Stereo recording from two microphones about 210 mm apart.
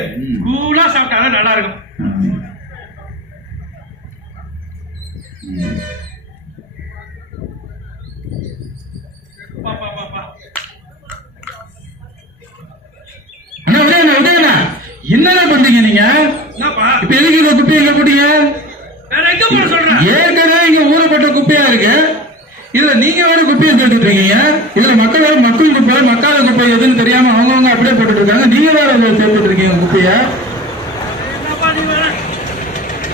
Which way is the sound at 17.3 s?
45° right (ahead or behind).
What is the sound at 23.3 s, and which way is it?
Speech, 40° right (ahead or behind).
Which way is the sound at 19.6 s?
45° right (ahead or behind).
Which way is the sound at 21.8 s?
40° right (ahead or behind).